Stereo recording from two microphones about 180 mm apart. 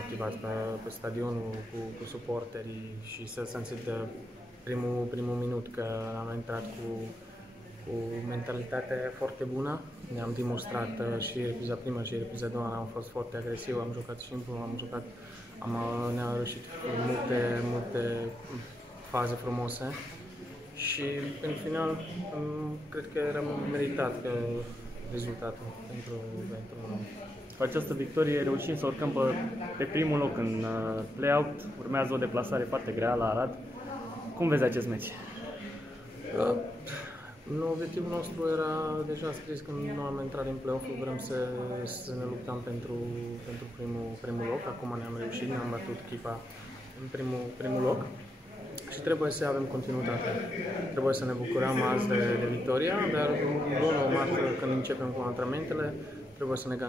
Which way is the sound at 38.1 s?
15° right (ahead or behind).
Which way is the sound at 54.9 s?
5° right (ahead or behind).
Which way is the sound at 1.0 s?
15° right (ahead or behind).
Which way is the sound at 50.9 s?
10° right (ahead or behind).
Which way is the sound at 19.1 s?
10° right (ahead or behind).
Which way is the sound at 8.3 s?
10° right (ahead or behind).